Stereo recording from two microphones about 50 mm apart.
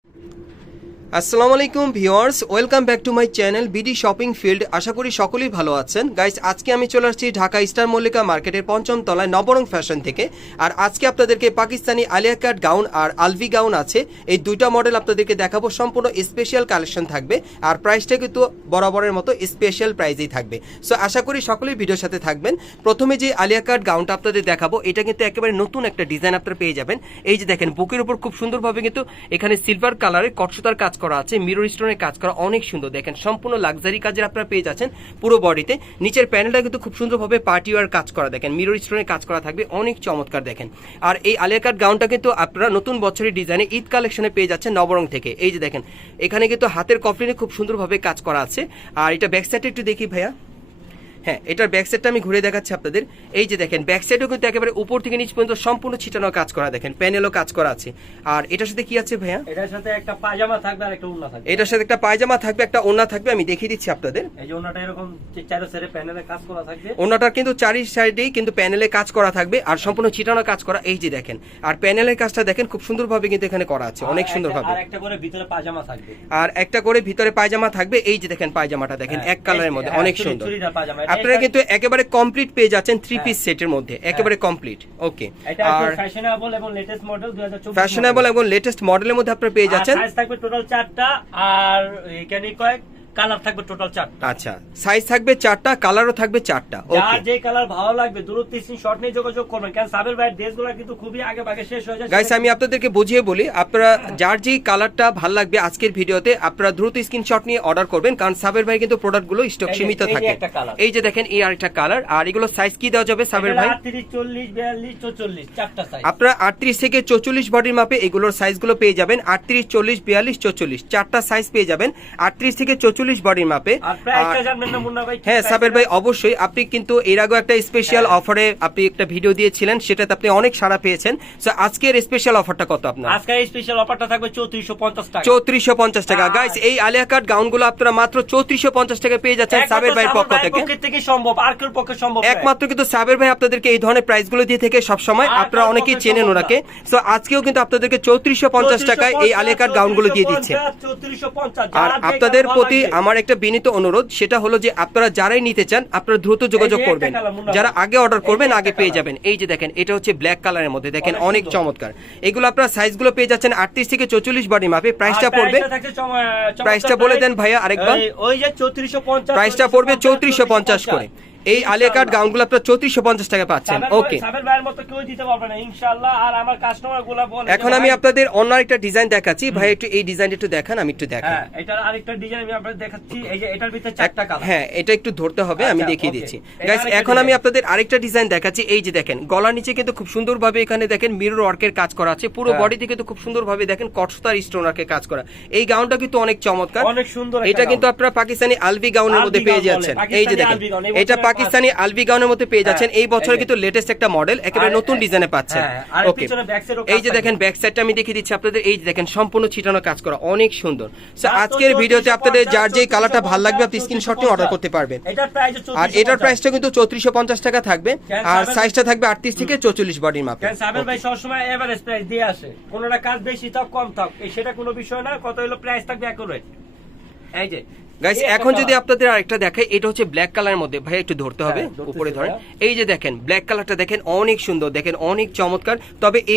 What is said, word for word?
আসসালামু আলাইকুম viewers, welcome back to my channel BD shopping field. আশা করি সকলেই ভালো আছেন। গাইস, আজকে আমি চলে আসছি ঢাকা স্টার মল্লিকা মার্কেটের পঞ্চম তলায় নবরং ফ্যাশন থেকে। আর আজকে আপনাদেরকে পাকিস্তানি আলিয়া কাট গাউন আর আলভি গাউন আছে, এই দুইটা মডেল আপনাদেরকে দেখাবো। সম্পূর্ণ স্পেশাল কালেকশন থাকবে আর প্রাইসটা কিন্তু বরাবরের মতো স্পেশাল প্রাইসেই থাকবে। সো আশা করি সকলেই ভিডিওর সাথে থাকবেন। প্রথমে যে আলিয়া কাট গাউনটা আপনাদের দেখাবো, এটা কিন্তু একেবারে নতুন একটা ডিজাইন আপনারা পেয়ে যাবেন। এই যে দেখেন, বুকের উপর খুব সুন্দরভাবে কিন্তু এখানে সিলভার কালারের কটসুতার কাজ করা আছে, মিরর স্টোনের কাজ করা, অনেক সুন্দর। দেখেন সম্পূর্ণ লাক্সারি কাজের আপনারা পেয়ে যাচ্ছেন পুরো বডিতে। নিচের প্যানেলটা কিন্তু খুব সুন্দরভাবে পার্টি ওয়্যার কাজ করা, দেখেন মিরর স্টোনের কাজ করা থাকবে, অনেক চমৎকার দেখেন। আর এই আলিয়া কাট গাউনটা কিন্তু আপনারা নতুন বছরের ডিজাইনে ঈদ কালেকশনে পেয়ে যাচ্ছেন নবরং থেকে। এই যে দেখেন, এখানে কিন্তু হাতের কফলিনে খুব সুন্দরভাবে কাজ করা আছে। আর এটা ব্যাক সাইডে একটু দেখি ভাইয়া। হ্যাঁ, এটার ব্যাক সাইডটা আমি ঘুরে দেখাচ্ছি আপনাদের। এই যে দেখেন, ব্যাক সাইডও কিন্তু একেবারে উপর থেকে নিচ পর্যন্ত সম্পূর্ণ ছিটানো কাজ করা, দেখেন প্যানেলও কাজ করা আছে। আর এটার সাথে কি আছে ভাইয়া? এটার সাথে একটা পায়জামা থাকবে আর একটা ওড়না থাকবে। এটার সাথে একটা পায়জামা থাকবে, একটা ওড়না থাকবে। আমি দেখিয়ে দিচ্ছি আপনাদের। এই যে ওড়নাটা এরকম চারি সাইডে প্যানেলে কাজ করা থাকবে। ওড়নাটার কিন্তু চারি সাইডেই কিন্তু প্যানেলে কাজ করা থাকবে আর সম্পূর্ণ ছিটানো কাজ করা। এই যে দেখেন, আর প্যানেলের কাজটা দেখেন খুব সুন্দরভাবে কিন্তু এখানে করা আছে, অনেক সুন্দরভাবে। আর একটা করে ভিতরে পায়জামা থাকবে। আর একটা করে ভিতরে পায়জামা থাকবে। এই যে দেখেন পায়জামাটা দেখেন এক কালারের মধ্যে, অনেক সুন্দর। আপনারা কিন্তু একেবারে কমপ্লিট পেয়ে যাচ্ছেন থ্রি পিস সেটের মধ্যে, একেবারে কমপ্লিট। ওকে, আর ফ্যাশনেবল এবং লেটেস্ট মডেল দুই হাজার চব্বিশ ফ্যাশনেবল এবং লেটেস্ট মডেলের মধ্যে আপনারা পেয়ে যাচ্ছেন। সাইজ থাকবে টোটাল চারটা আর এখানে কয়েক কালার থাকবে টোটাল চারটা। আচ্ছা, সাইজ থাকবে চারটা, কালারও থাকবে চারটা। ওকে, যে কালার ভালো লাগবে দ্রুত স্ক্রিনশট নিয়ে যোগাযোগ করবেন, কারণ সাবের ভাই ড্রেসগুলো কিন্তু খুবই আগে ভাগে শেষ হয়ে যায়। গাইস, আমি আপনাদেরকে বুঝিয়ে বলি, আপনারা যার যেই কালারটা ভালো লাগবে আজকের ভিডিওতে আপনারা দ্রুত স্ক্রিনশট নিয়ে অর্ডার করবেন, কারণ সাবের ভাই কিন্তু প্রোডাক্টগুলো স্টক সীমিত থাকে। এই যে দেখেন, এই আরেকটা কালার। আর এগুলো সাইজ কি দেওয়া যাবে সাবের ভাই? আটত্রিশ, চল্লিশ, বিয়াল্লিশ, চৌচল্লিশ, চারটা সাইজ। আপনারা আটত্রিশ থেকে চৌচল্লিশ বডির মাপে এগুলোর সাইজগুলো পেয়ে যাবেন। আটত্রিশ, চল্লিশ, বিয়াল্লিশ, চৌচল্লিশ, চারটা সাইজ পেয়ে যাবেন আটত্রিশ থেকে চৌচল্লিশ বডির মাপে। হ্যাঁ সাবের ভাই, অবশ্যই। আপনি কিন্তু এর আগে একটা স্পেশাল অফারে আপনি একটা ভিডিও দিয়েছিলেন, সেটাতে আপনি অনেক সাড়া পেয়েছেন। আজকের স্পেশাল অফারটা কত আপনার? আজকের স্পেশাল অফারটা থাকবে চৌত্রিশশো পঞ্চাশ টাকা। চৌত্রিশশো পঞ্চাশ টাকা। গাইস, এই আলিয়া কাট গাউনগুলো আপনারা মাত্র চৌত্রিশশো পঞ্চাশ টাকা পেয়ে যাচ্ছেন সাবের ভাইয়ের পক্ষ থেকে। সম্ভব আর কেউ পক্ষে সম্ভব একমাত্র কিন্তু সাবের ভাই আপনাদেরকে এই ধরনের প্রাইস গুলো দিয়ে থেকে সবসময়। আপনারা অনেকেই চেনেন ওনাকে। সো আজকেও কিন্তু আপনাদেরকে চৌত্রিশশো পঞ্চাশ টাকায় এই আলিয়া কাট গাউনগুলো দিয়ে দিচ্ছে। আর আপনাদের প্রতি আমার একটা বিনীত অনুরোধ, সেটা হলো যে আপনারা যারাই নিতে চান আপনারা দ্রুত যোগাযোগ করবেন, যারা আগে অর্ডার করবেন আগে পেয়ে যাবেন। এই যে দেখেন, এটা হচ্ছে ব্ল্যাক কালারের মধ্যে, দেখেন অনেক চমৎকার। এগুলো আপনারা সাইজগুলো পেয়ে যাচ্ছেন আটত্রিশ থেকে চৌচল্লিশ বডি মাপে। প্রাইসটা পড়বে, প্রাইসটা বলে দেন ভাইয়া আরেকবার। ওই যে চৌত্রিশশো পঞ্চাশ, প্রাইসটা পড়বে চৌত্রিশশো পঞ্চাশ করে। এই আলিয়া কাট গাউনগুলো আপনারা চৌত্রিশশো পঞ্চাশ টাকা পাচ্ছেন। ওকে, এখন আমি আপনাদের অন্য আরেকটা ডিজাইন দেখাচ্ছি। ভাই একটু এই ডিজাইনটা একটু দেখান, আমি একটু দেখাই। এটার আরেকটা ডিজাইন আমি আপনাদের দেখাচ্ছি। এই যে এটার ভিতরে চারটা কালার। হ্যাঁ, এটা একটু ধরতে হবে, আমি দেখিয়ে দিচ্ছি। গাইস, এখন আমি আপনাদের আরেকটা ডিজাইন দেখাচ্ছি। এই যে দেখেন, গলার নিচে কিন্তু খুব সুন্দরভাবে এখানে দেখেন মিরর ওয়ার্কের কাজ করা আছে। পুরো বডিতে কিন্তু খুব সুন্দরভাবে দেখেন কটসুতার স্টোন ওয়ার্কের কাজ করা। এই গাউনটা কিন্তু অনেক চমৎকার, অনেক সুন্দর। এটা কিন্তু আপনারা পাকিস্তানি আলভি গাউনের মধ্যে পেয়ে যাচ্ছেন। এই যে দেখেন, এটা পাকিস্তানি আলভি গাউনের মধ্যে পেয়ে যাচ্ছেন। এই বছর কিন্তু লেটেস্ট একটা মডেল, একেবারে নতুন ডিজাইনে পাচ্ছেন। ওকে, এই যে দেখেন ব্যাক সাইডটা আমি দেখিয়ে দিচ্ছি আপনাদের। এই যে দেখেন, সম্পূর্ণ ছিটানো কাজ করা, অনেক সুন্দর। সো আজকের ভিডিওতে আপনাদের যার যেই কালারটা ভালো লাগবে আপনি স্ক্রিনশট নিয়ে অর্ডার করতে পারবেন। আর এটার প্রাইসটা কিন্তু চৌত্রিশশো পঞ্চাশ টাকা থাকবে। আর সাইজটা থাকবে আটত্রিশ থেকে চৌচল্লিশ বডির মাপে। সাবের ভাই সবসময় এভারেজ প্রাইস দিয়ে আসে, কোনটা কাজ বেশি থাক কম থাক সেটা কোনো বিষয় না, কত হলো প্রাইস থাকবে অ্যাকুরেট। এই যে গাইস, এখন যদি আপনাদের আরেকটা দেখাই, এটা হচ্ছে ব্ল্যাক কালারের মধ্যে। ভাই একটু ধরতে হবে, উপরে ধরেন। এই যে দেখেন ব্ল্যাক কালারটা দেখেন অনেক সুন্দর, দেখেন অনেক চমৎকার। তবে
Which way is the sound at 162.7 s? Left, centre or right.
Centre.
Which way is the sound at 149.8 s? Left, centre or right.
Left.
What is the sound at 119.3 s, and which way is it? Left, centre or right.
Speech, left.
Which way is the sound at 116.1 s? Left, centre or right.
Centre.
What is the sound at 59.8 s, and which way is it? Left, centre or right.
Speech, left.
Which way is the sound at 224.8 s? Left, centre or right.
Left.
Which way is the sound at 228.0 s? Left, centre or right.
Centre.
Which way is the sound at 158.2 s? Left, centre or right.
Centre.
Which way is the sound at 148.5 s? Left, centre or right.
Centre.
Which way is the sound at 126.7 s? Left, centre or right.
Centre.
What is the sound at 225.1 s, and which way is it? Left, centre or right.
A man's voice, left.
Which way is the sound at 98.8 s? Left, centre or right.
Left.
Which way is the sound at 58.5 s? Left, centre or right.
Centre.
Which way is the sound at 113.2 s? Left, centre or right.
Right.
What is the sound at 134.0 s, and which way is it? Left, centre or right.
Speech, left.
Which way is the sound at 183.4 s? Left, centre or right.
Left.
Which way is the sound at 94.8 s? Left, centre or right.
Centre.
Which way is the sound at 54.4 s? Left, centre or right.
Right.